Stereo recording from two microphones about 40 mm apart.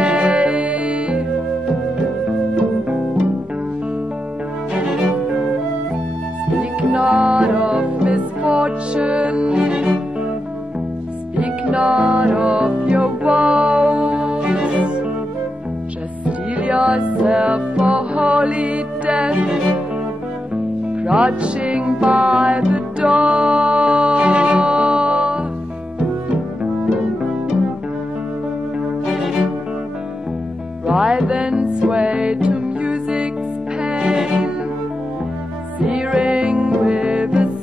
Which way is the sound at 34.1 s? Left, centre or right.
Centre.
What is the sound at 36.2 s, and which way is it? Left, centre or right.
Music, right.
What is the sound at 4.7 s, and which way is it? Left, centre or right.
Music, right.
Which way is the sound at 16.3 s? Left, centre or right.
Right.